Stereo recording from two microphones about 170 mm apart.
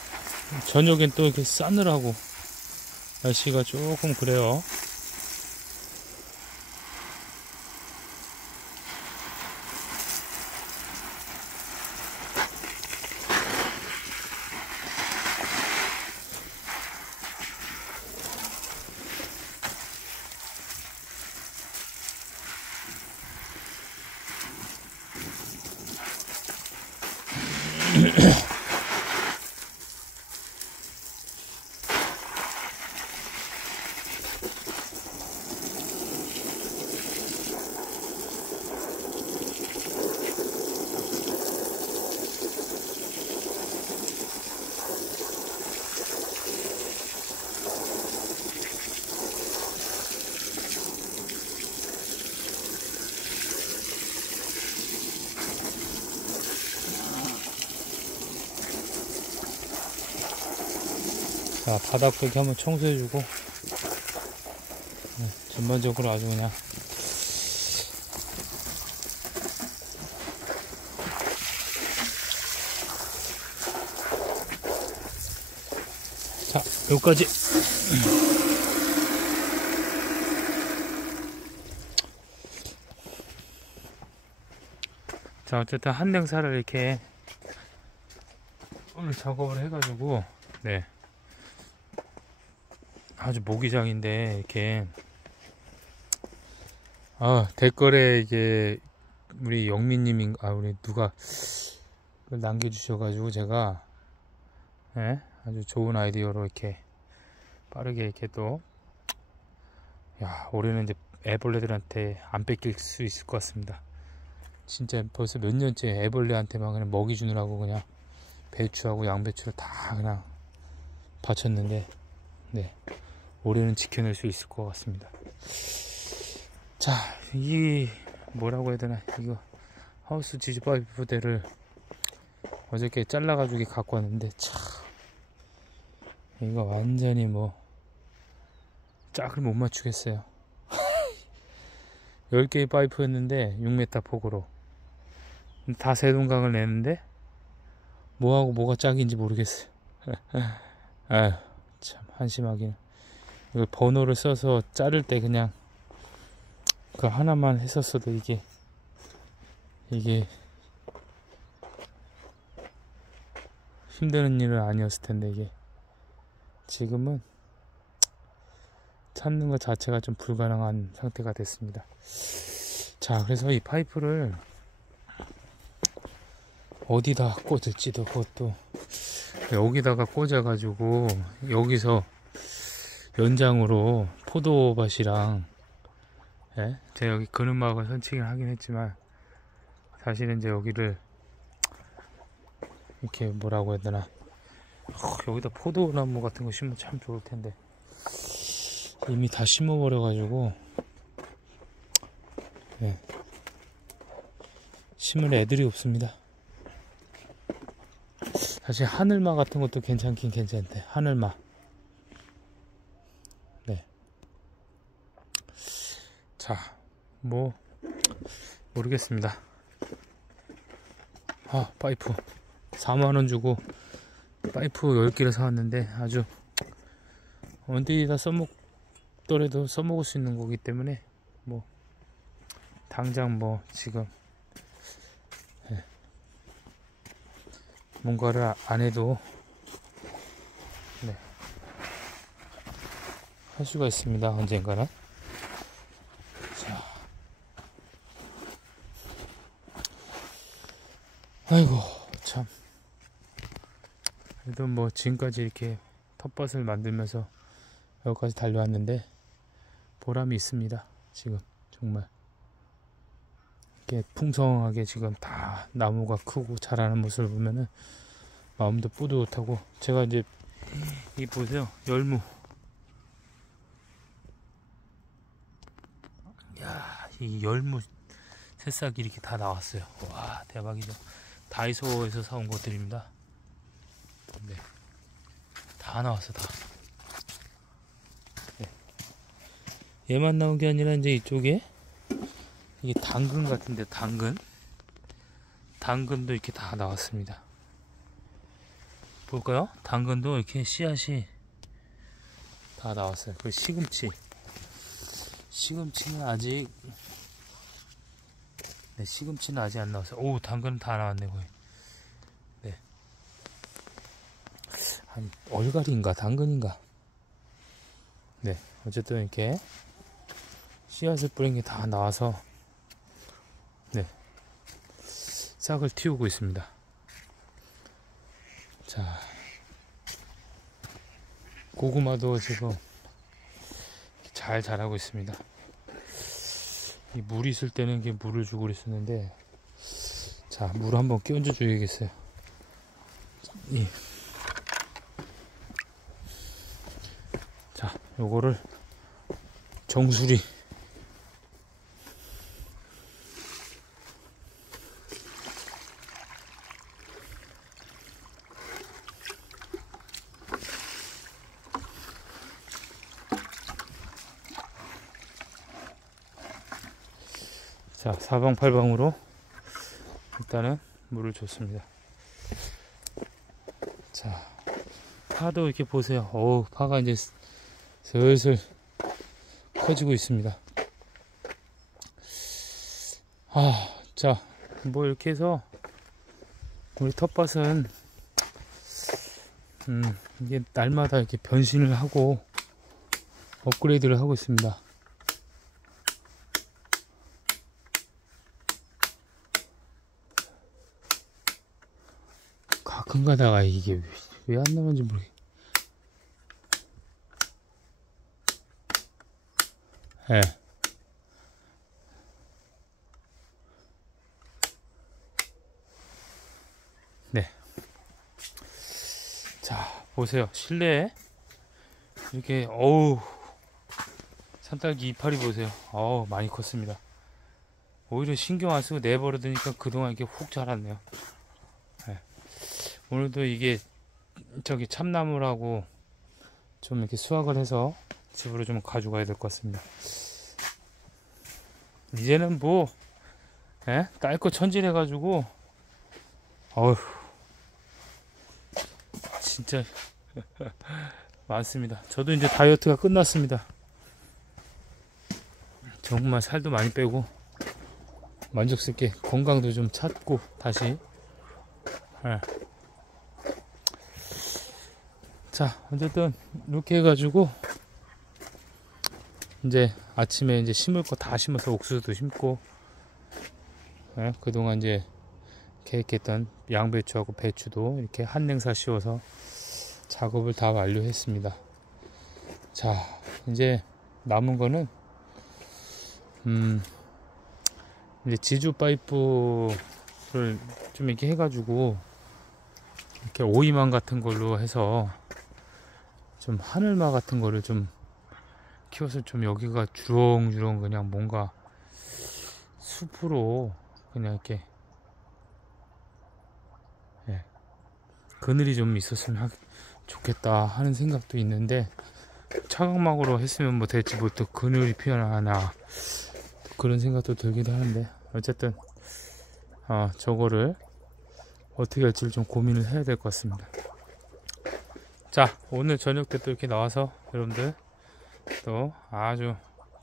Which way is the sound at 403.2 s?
45° right (ahead or behind).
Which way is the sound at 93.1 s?
15° right (ahead or behind).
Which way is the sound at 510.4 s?
20° right (ahead or behind).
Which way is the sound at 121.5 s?
40° right (ahead or behind).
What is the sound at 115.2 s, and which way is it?
Speech, 30° right (ahead or behind).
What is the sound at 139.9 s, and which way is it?
Speech, 35° right (ahead or behind).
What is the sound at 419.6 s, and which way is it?
Speech, 10° right (ahead or behind).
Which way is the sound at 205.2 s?
40° right (ahead or behind).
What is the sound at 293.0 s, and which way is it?
Speech, 25° right (ahead or behind).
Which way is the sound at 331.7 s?
25° right (ahead or behind).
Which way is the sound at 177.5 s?
25° right (ahead or behind).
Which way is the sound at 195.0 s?
15° right (ahead or behind).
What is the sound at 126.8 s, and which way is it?
Speech, 25° right (ahead or behind).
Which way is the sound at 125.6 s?
50° right (ahead or behind).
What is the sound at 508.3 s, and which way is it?
Speech, 15° right (ahead or behind).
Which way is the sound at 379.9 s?
30° right (ahead or behind).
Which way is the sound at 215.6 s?
25° right (ahead or behind).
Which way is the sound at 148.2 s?
30° right (ahead or behind).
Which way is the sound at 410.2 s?
40° right (ahead or behind).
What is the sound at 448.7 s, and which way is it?
Dog, 35° left (ahead or behind).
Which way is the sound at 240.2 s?
40° left (ahead or behind).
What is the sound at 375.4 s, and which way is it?
Speech, 10° right (ahead or behind).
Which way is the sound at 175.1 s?
30° right (ahead or behind).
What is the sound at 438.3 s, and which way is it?
Speech, 15° right (ahead or behind).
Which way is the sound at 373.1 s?
50° left (ahead or behind).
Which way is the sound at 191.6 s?
20° right (ahead or behind).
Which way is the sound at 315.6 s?
25° right (ahead or behind).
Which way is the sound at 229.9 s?
25° right (ahead or behind).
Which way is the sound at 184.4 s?
35° right (ahead or behind).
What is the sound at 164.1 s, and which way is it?
Speech, 25° right (ahead or behind).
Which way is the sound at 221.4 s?
25° right (ahead or behind).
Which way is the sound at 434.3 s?
5° right (ahead or behind).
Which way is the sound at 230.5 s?
15° right (ahead or behind).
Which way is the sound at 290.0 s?
50° right (ahead or behind).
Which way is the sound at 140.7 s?
35° right (ahead or behind).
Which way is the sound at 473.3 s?
55° left (ahead or behind).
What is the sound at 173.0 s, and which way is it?
Speech, 25° right (ahead or behind).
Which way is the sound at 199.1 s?
45° right (ahead or behind).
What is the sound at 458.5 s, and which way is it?
Speech, 30° right (ahead or behind).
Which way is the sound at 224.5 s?
20° right (ahead or behind).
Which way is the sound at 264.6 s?
15° right (ahead or behind).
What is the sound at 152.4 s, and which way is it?
Speech, 25° right (ahead or behind).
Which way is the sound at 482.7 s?
30° right (ahead or behind).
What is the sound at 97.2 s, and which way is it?
Speech, 25° right (ahead or behind).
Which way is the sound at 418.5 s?
20° right (ahead or behind).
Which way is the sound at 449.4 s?
10° right (ahead or behind).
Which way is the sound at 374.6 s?
45° left (ahead or behind).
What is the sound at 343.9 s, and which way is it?
Wild animals, 35° right (ahead or behind).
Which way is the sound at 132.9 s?
20° right (ahead or behind).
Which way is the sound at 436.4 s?
20° right (ahead or behind).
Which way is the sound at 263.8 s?
25° right (ahead or behind).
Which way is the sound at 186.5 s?
30° right (ahead or behind).